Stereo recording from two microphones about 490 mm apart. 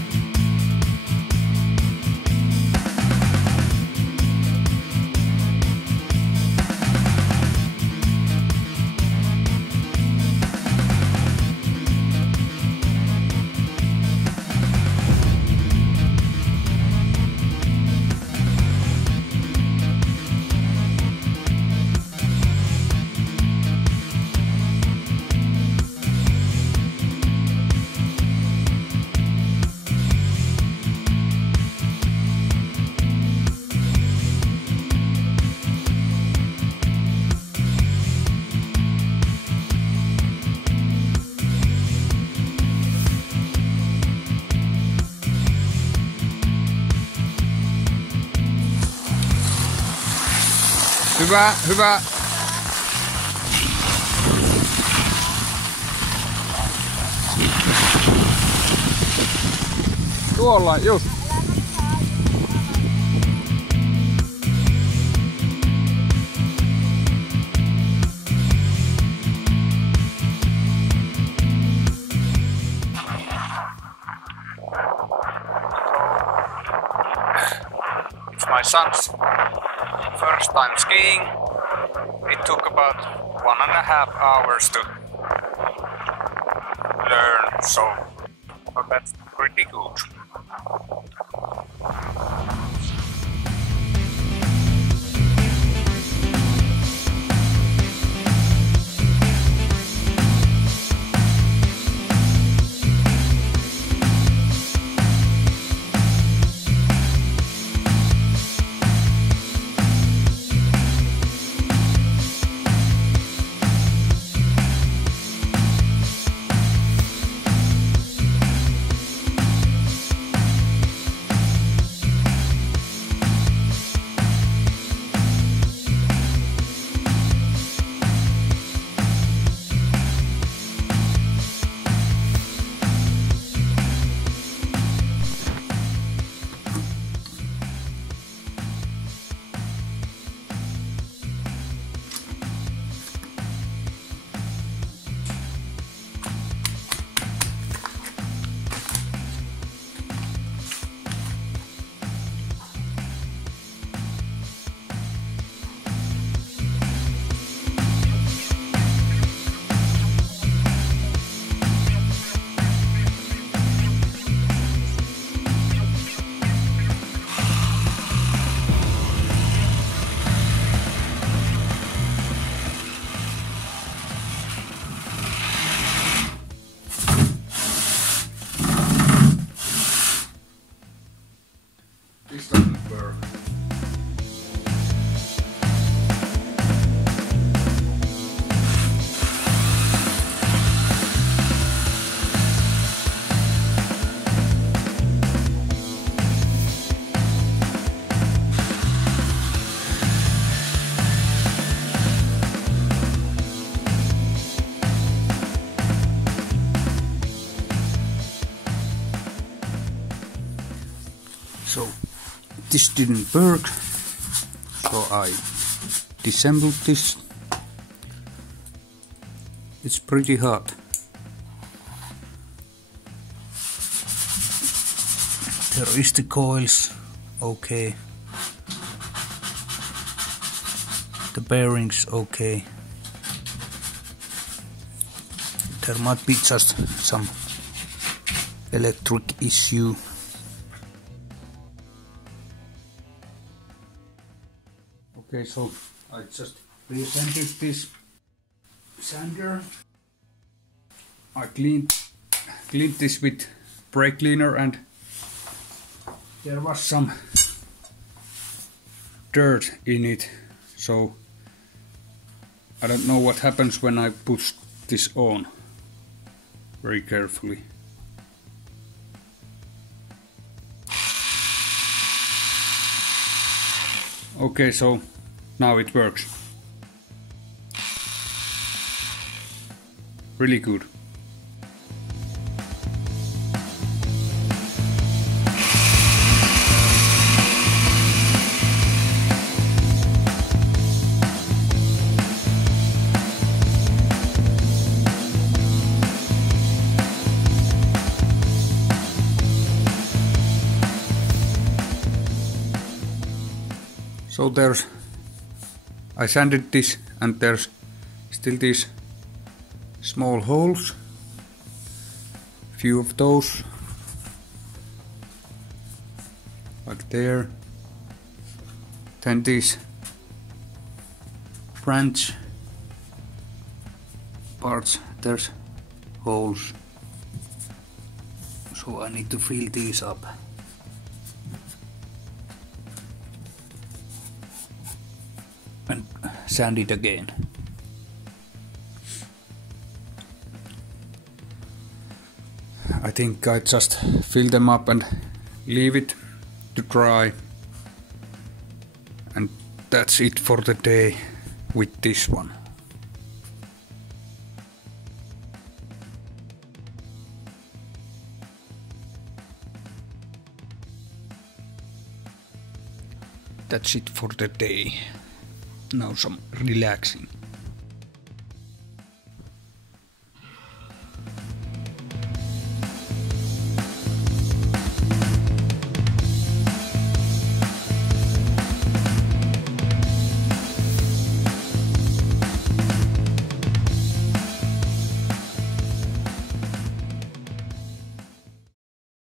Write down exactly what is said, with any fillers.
Hüba, Hüba. Tuolla just. It's my son's first time skiing. It took about one and a half hours to learn, so well, that's pretty good. This doesn't work. So this didn't work, so I disassembled this. It's pretty hard. There is the coils, okay. The bearings, okay. There might be just some electric issue. Okay, so I just reassembled this sander. I cleaned cleaned this with brake cleaner, and there was some dirt in it, so I don't know what happens when I push this on very carefully. Okay, so now it works. Really good. So there's, I sanded this, and there's still these small holes, few of those, like there. Then this branch parts, there's holes, so I need to fill these up. And sand it again. I think I just fill them up and leave it to dry, and that's it for the day with this one. That's it for the day. Now some relaxing.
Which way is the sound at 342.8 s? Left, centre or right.
Centre.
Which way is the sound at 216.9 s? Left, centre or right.
Centre.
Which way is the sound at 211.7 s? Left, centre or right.
Centre.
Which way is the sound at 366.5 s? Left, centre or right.
Right.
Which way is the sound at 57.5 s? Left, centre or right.
Centre.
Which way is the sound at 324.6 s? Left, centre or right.
Centre.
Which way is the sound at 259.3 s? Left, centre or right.
Left.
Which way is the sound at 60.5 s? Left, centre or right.
Centre.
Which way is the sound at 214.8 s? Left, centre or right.
Centre.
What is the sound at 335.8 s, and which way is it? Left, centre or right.
Music, centre.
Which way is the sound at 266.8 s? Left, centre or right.
Centre.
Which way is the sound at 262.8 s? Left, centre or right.
Left.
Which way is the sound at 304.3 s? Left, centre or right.
Centre.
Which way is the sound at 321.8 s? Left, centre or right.
Centre.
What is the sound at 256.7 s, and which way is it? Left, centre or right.
Speech, centre.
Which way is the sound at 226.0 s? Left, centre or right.
Centre.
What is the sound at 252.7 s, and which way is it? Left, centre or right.
Speech, centre.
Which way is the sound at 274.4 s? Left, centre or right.
Centre.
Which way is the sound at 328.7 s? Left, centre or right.
Centre.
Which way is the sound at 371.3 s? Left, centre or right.
Centre.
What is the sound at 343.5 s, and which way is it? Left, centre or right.
Speech, centre.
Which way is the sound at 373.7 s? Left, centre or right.
Centre.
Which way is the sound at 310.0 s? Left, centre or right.
Centre.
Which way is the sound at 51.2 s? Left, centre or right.
Centre.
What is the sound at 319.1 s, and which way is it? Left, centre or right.
Speech, centre.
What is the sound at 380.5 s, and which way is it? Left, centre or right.
Music, centre.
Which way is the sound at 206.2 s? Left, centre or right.
Centre.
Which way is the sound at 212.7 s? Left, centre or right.
Centre.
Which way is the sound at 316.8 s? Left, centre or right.
Centre.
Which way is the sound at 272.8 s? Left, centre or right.
Centre.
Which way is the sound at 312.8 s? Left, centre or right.
Centre.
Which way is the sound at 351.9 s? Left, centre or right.
Centre.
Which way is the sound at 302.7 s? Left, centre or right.
Centre.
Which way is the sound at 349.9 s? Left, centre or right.
Right.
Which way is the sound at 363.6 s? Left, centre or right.
Right.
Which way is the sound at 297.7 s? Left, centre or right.
Centre.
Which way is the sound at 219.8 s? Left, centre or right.
Centre.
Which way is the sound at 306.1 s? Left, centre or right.
Centre.